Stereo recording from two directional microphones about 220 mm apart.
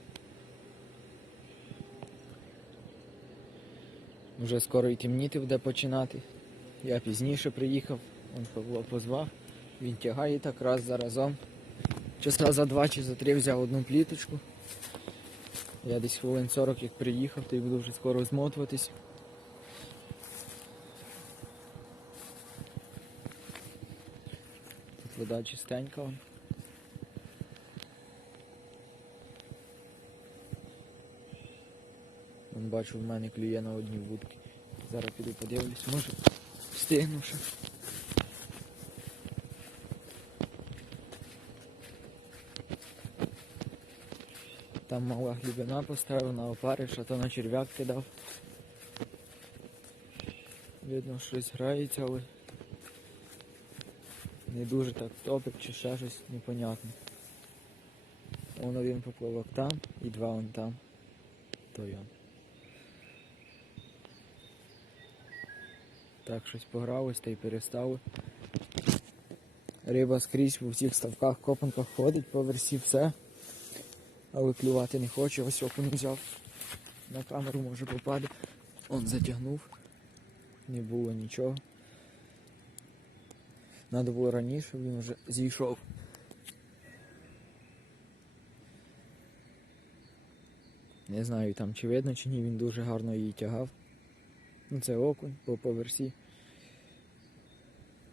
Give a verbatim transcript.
Вже скоро і темніти буде починати. Я пізніше приїхав, он Павло позвав, він тягає так раз за разом. Часа за два чи за три взяв одну пліточку. Я десь хвилин сорок як приїхав, то й буду вже скоро змотуватись. Тут вода чистенька. Вон бачу, в мене клює на одній вудці. Зараз піду подивлюсь, може встигну ще. Там мала глибина поставив на опариш, а то на черв'як кидав. Видно, щось грається, але не дуже так топить чи ще щось непонятне. Вон один поплавок там і два вон там. То я. Так, щось погралось та й перестало. Риба скрізь у всіх ставках, копанках ходить, по версі все. Але клювати не хоче, ось окунь взяв. На камеру може попаде. Он затягнув. Не було нічого. Треба було раніше, він вже зійшов. Не знаю там чи видно, чи ні, він дуже гарно її тягав. Ну це окунь по поверсі.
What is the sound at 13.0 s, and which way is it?
Speech, 15° left (ahead or behind).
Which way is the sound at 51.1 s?
5° left (ahead or behind).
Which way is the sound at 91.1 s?
Centre (ahead or behind).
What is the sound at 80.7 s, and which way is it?
Speech, centre (ahead or behind).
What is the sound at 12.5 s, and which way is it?
Speech, centre (ahead or behind).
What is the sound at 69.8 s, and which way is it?
Speech, 5° right (ahead or behind).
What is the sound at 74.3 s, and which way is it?
Speech, 10° right (ahead or behind).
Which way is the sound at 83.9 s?
Centre (ahead or behind).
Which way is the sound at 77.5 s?
Centre (ahead or behind).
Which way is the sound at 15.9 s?
20° left (ahead or behind).